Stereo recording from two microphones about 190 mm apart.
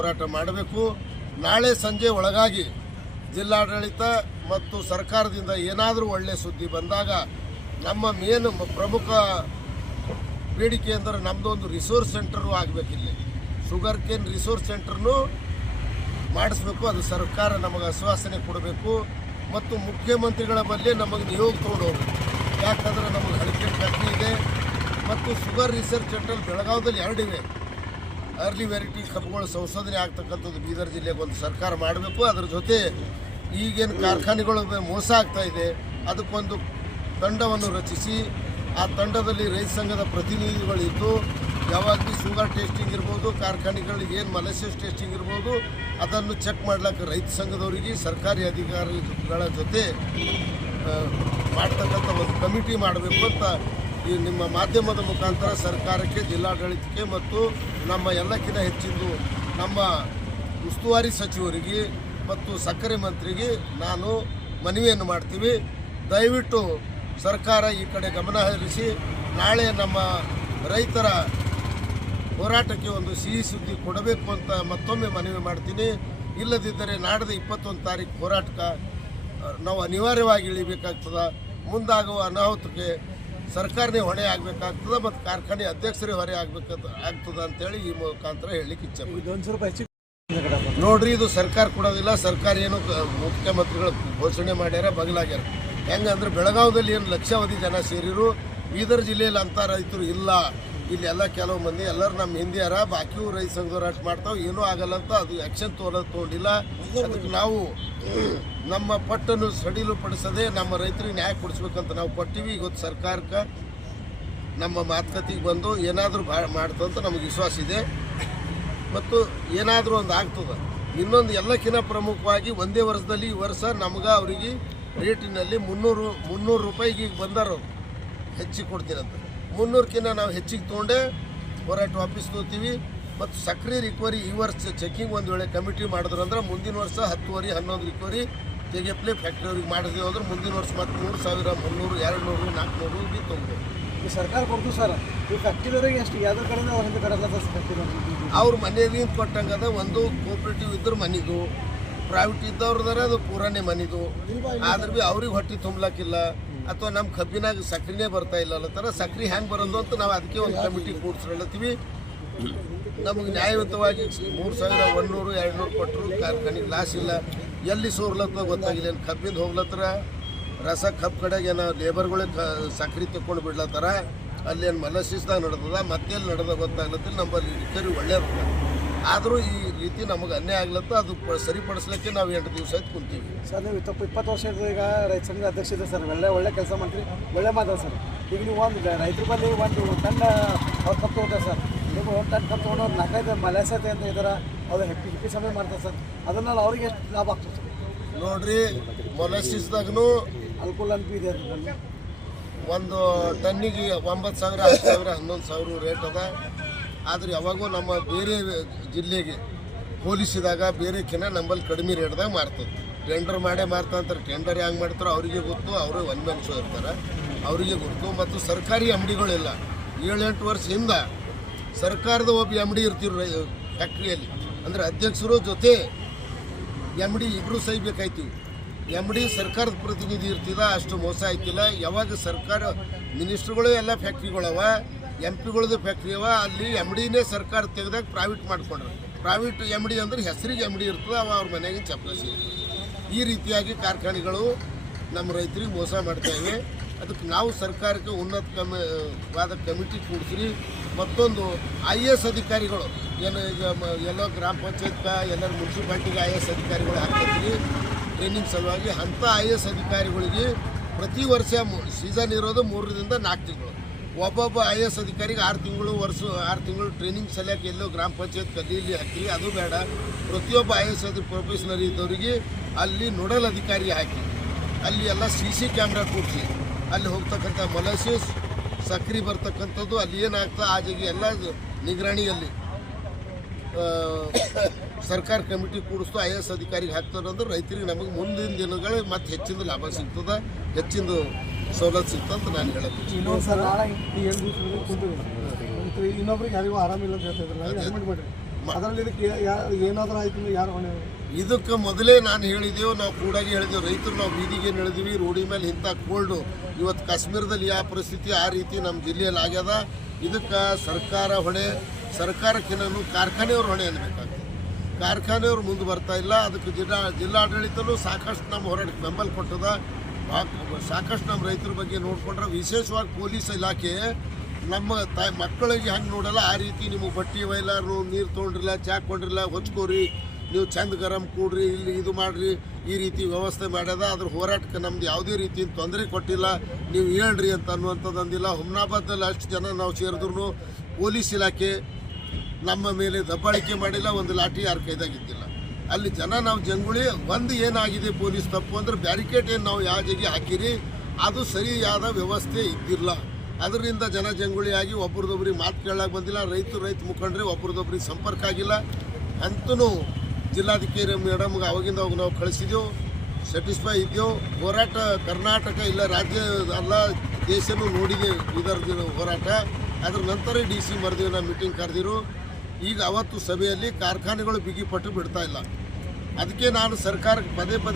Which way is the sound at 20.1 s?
Centre (ahead or behind).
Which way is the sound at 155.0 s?
5° right (ahead or behind).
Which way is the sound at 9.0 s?
5° right (ahead or behind).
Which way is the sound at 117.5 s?
30° right (ahead or behind).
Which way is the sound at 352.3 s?
25° right (ahead or behind).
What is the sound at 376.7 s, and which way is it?
Speech, centre (ahead or behind).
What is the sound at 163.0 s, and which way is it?
Speech, centre (ahead or behind).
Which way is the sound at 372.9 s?
5° right (ahead or behind).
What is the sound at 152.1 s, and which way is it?
Speech, 25° right (ahead or behind).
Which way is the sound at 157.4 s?
Centre (ahead or behind).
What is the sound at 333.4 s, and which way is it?
Speech, 25° right (ahead or behind).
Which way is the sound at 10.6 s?
5° right (ahead or behind).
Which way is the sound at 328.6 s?
5° right (ahead or behind).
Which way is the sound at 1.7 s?
25° right (ahead or behind).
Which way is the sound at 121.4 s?
30° right (ahead or behind).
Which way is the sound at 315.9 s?
Centre (ahead or behind).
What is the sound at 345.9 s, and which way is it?
Speech, centre (ahead or behind).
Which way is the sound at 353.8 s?
5° right (ahead or behind).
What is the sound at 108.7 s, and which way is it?
Speech, 5° right (ahead or behind).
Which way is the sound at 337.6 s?
Centre (ahead or behind).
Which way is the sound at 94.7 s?
5° right (ahead or behind).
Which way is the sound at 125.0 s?
5° right (ahead or behind).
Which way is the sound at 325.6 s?
25° right (ahead or behind).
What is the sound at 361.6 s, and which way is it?
Speech, 25° right (ahead or behind).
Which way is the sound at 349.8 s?
25° right (ahead or behind).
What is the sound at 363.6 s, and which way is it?
Speech, 25° right (ahead or behind).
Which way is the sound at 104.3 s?
5° right (ahead or behind).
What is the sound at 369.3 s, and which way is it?
Speech, 25° right (ahead or behind).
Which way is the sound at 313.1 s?
Centre (ahead or behind).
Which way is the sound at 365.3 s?
25° right (ahead or behind).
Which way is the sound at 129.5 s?
Centre (ahead or behind).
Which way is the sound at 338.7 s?
25° right (ahead or behind).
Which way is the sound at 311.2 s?
5° right (ahead or behind).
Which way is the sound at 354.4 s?
25° right (ahead or behind).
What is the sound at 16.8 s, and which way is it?
Speech, 5° right (ahead or behind).